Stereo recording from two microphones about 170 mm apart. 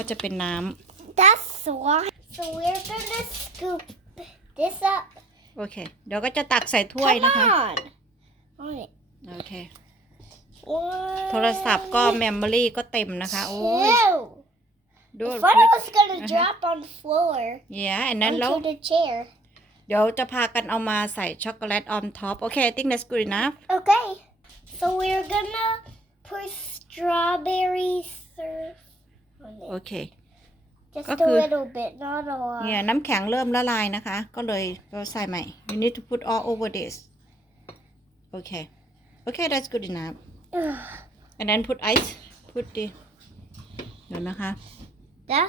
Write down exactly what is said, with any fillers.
ก็จะเป็นน้ำ That's water so we're gonna scoop this up โอเคเดี๋ยวก็จะตักใส่ถ้วยนะคะโอเคโทรศัพท์ก็เมมโมรี่ก็เต็มนะคะโอ้ยดู I thought it was gonna drop on the floor yeah and then onto the chair เดี๋ยวจะพากันเอามาใส่ช็อกโกแลต on top okay I think that's good enough okay so we're gonna put strawberries on it okay just a little bit not a lot เนี่ยน้ำแข็งเริ่มละลายนะคะก็เลยเราใส่ใหม่ you need to put all over this okay okay that's good enough and then put ice put the เดี๋ยวนะคะ That's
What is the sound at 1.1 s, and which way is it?
A child's voice, 40° right (ahead or behind).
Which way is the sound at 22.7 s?
5° left (ahead or behind).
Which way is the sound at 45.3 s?
35° right (ahead or behind).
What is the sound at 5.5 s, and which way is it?
A woman's voice, 5° left (ahead or behind).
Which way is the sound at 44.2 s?
10° left (ahead or behind).